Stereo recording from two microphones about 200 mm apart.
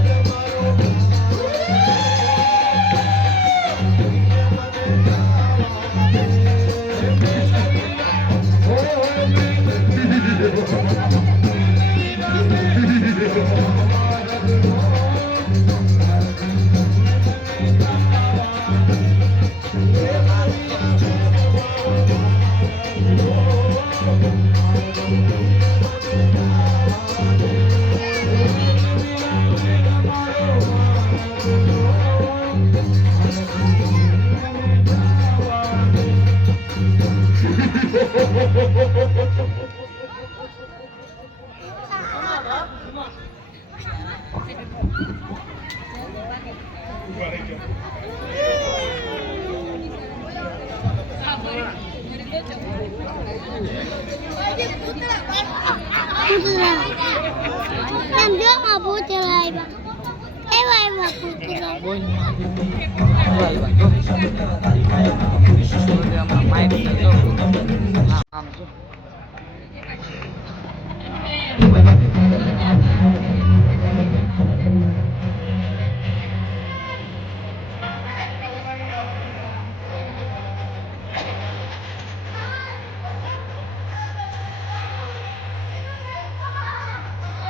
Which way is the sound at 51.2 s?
50° left (ahead or behind).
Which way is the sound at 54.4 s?
55° left (ahead or behind).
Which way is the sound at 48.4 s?
40° right (ahead or behind).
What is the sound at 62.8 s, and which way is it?
Speech, 55° left (ahead or behind).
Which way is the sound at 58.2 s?
30° right (ahead or behind).